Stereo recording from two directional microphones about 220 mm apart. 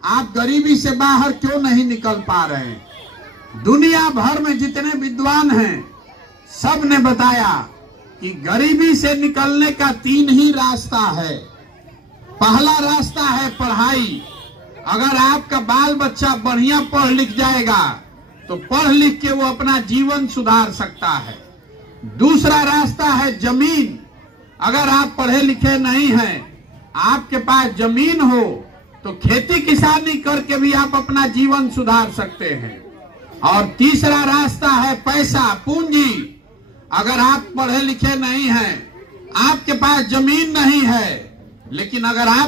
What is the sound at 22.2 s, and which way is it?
A man's voice, 15° right (ahead or behind).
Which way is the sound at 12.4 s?
20° right (ahead or behind).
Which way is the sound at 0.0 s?
20° right (ahead or behind).